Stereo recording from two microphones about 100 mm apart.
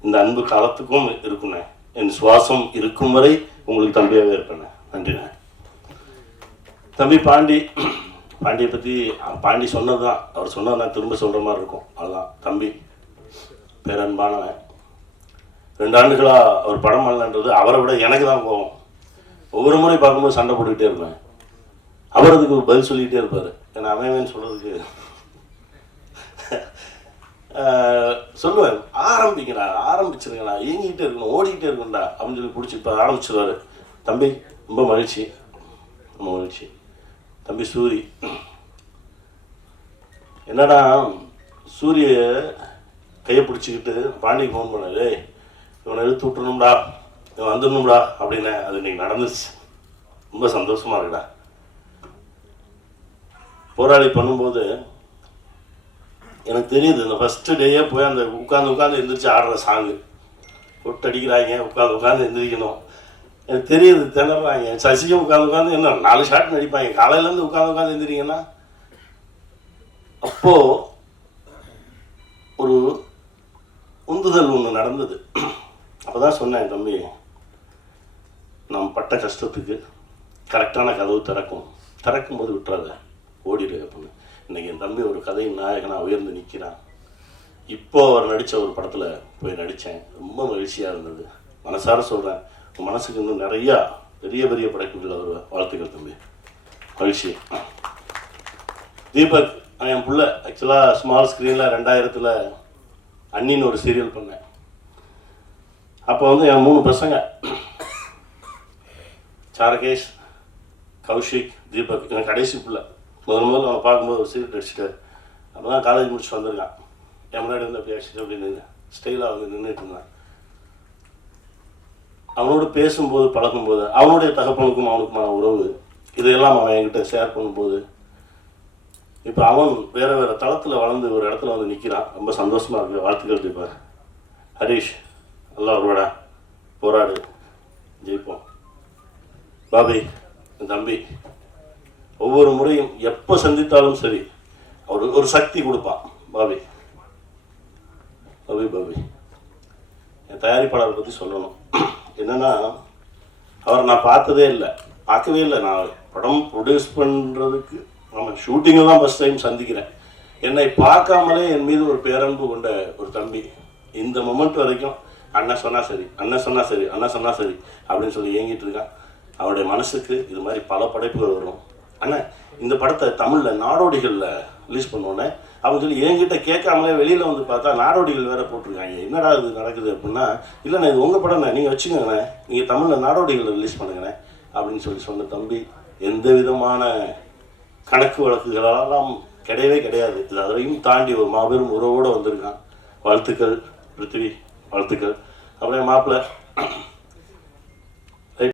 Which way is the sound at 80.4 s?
35° right (ahead or behind).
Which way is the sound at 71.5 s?
40° left (ahead or behind).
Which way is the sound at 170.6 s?
25° right (ahead or behind).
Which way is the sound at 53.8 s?
35° right (ahead or behind).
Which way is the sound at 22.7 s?
35° right (ahead or behind).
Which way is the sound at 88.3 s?
35° right (ahead or behind).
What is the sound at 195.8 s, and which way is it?
A man's voice, 30° right (ahead or behind).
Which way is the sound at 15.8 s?
35° right (ahead or behind).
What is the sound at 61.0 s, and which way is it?
Speech, 35° right (ahead or behind).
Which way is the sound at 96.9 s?
35° right (ahead or behind).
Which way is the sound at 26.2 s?
35° right (ahead or behind).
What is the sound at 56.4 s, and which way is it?
Speech, 35° right (ahead or behind).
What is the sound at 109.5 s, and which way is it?
Speech, 45° right (ahead or behind).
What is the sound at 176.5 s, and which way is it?
A man's voice, 30° right (ahead or behind).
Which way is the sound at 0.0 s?
40° right (ahead or behind).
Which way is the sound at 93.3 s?
35° right (ahead or behind).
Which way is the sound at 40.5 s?
40° right (ahead or behind).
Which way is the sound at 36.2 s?
35° right (ahead or behind).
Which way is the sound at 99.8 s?
35° right (ahead or behind).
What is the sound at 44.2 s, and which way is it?
Speech, 40° right (ahead or behind).